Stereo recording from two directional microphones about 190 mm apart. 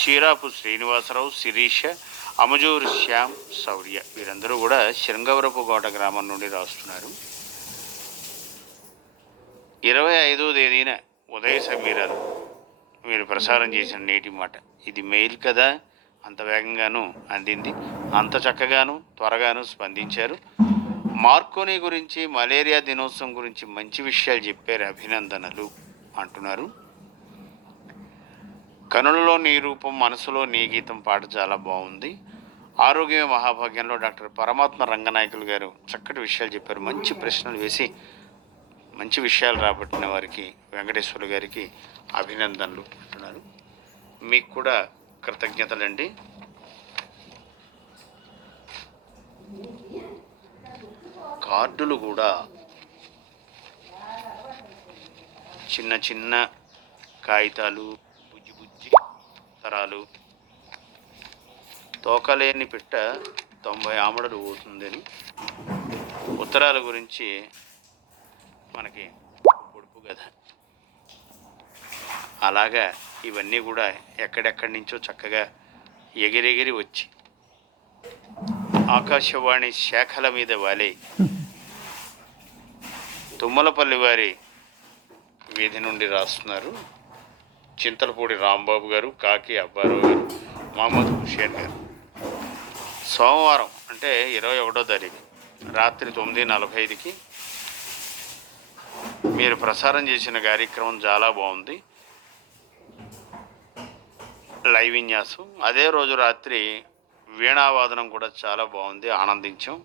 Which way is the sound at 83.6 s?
90° right.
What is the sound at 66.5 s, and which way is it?
Speech, 90° right.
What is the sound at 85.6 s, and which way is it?
Speech, 90° right.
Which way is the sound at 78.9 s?
85° right.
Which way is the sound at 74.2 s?
90° right.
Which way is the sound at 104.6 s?
90° right.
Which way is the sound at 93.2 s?
90° right.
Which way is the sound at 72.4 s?
90° right.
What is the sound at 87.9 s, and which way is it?
Speech, 90° right.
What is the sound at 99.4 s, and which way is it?
Speech, 90° right.